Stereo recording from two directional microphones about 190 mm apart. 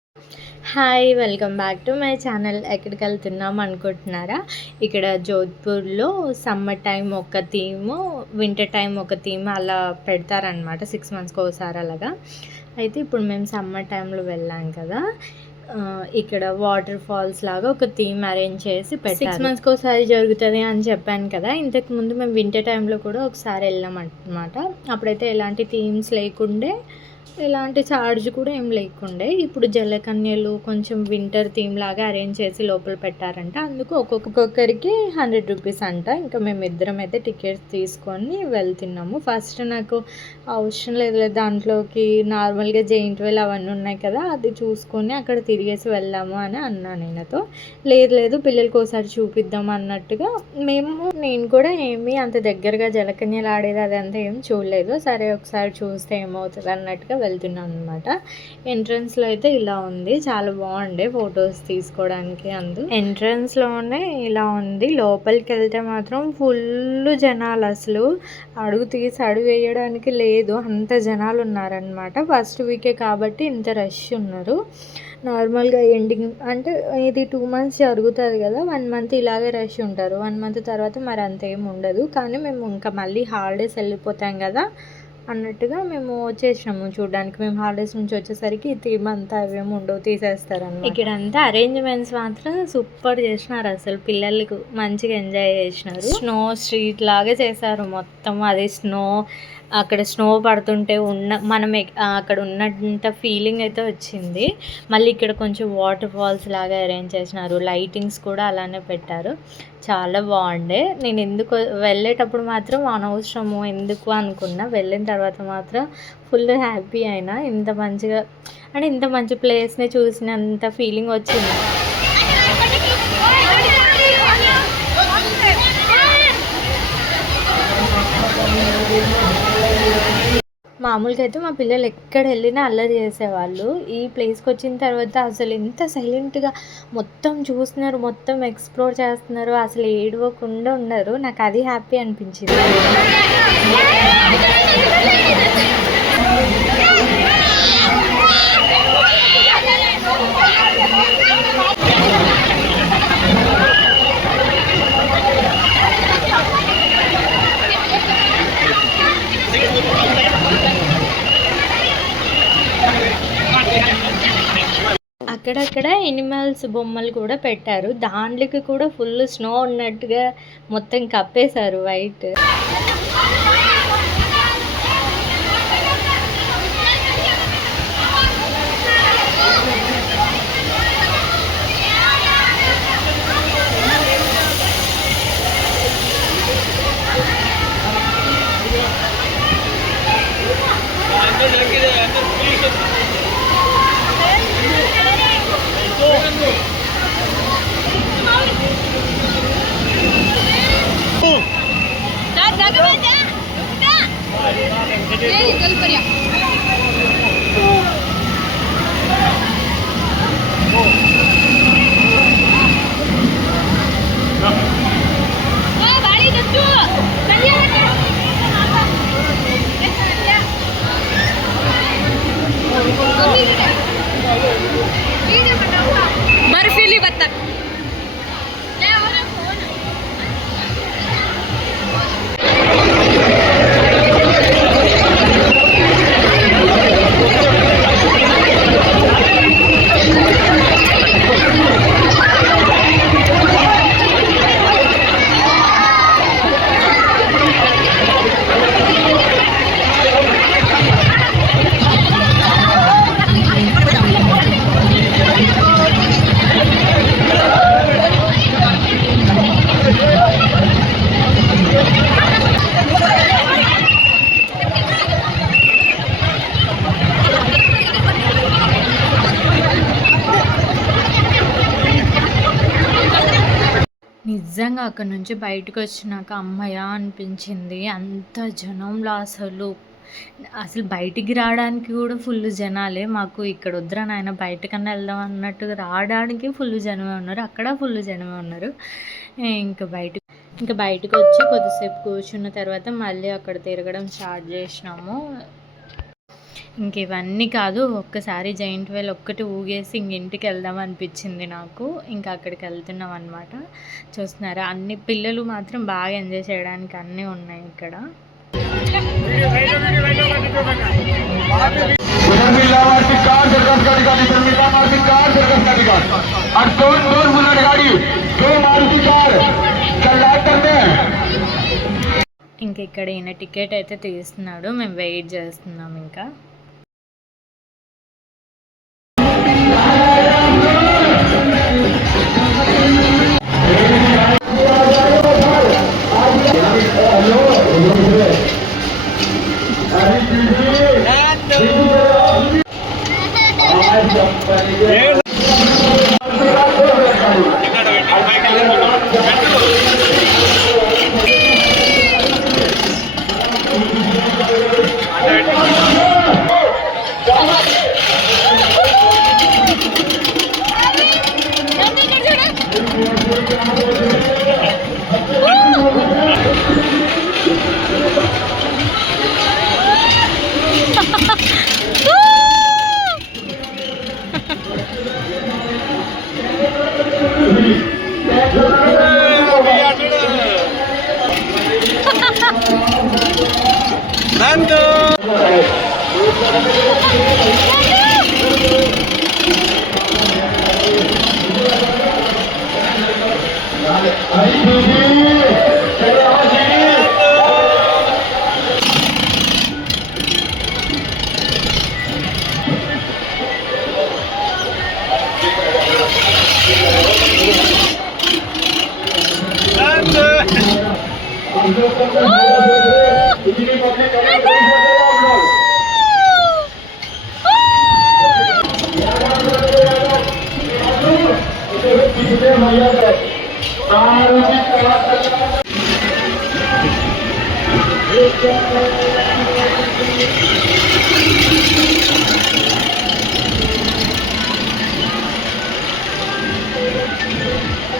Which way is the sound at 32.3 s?
10° left (ahead or behind).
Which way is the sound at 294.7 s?
5° left (ahead or behind).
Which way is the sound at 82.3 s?
5° left (ahead or behind).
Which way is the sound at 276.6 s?
Centre (ahead or behind).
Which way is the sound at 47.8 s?
5° left (ahead or behind).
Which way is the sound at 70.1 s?
10° right (ahead or behind).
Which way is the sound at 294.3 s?
10° right (ahead or behind).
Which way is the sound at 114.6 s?
5° right (ahead or behind).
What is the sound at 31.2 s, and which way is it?
A woman's voice, 30° right (ahead or behind).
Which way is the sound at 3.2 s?
Centre (ahead or behind).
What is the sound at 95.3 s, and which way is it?
A woman's voice, 5° left (ahead or behind).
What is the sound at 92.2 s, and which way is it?
A woman's voice, 10° right (ahead or behind).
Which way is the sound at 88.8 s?
15° right (ahead or behind).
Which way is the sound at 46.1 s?
5° left (ahead or behind).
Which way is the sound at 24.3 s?
10° left (ahead or behind).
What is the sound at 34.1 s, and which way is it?
A woman's voice, 5° left (ahead or behind).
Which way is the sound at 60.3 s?
10° left (ahead or behind).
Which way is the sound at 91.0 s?
Centre (ahead or behind).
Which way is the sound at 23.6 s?
30° right (ahead or behind).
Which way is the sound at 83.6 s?
20° right (ahead or behind).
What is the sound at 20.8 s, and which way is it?
A woman's voice, 30° right (ahead or behind).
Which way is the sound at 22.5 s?
30° right (ahead or behind).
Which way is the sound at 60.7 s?
Centre (ahead or behind).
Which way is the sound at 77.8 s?
10° right (ahead or behind).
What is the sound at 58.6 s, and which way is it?
A woman's voice, 5° left (ahead or behind).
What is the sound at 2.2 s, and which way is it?
A woman's voice, 15° right (ahead or behind).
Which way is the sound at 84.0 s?
5° left (ahead or behind).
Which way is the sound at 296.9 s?
Centre (ahead or behind).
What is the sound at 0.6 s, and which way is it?
A woman's voice, 5° left (ahead or behind).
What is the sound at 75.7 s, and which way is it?
A woman's voice, 15° left (ahead or behind).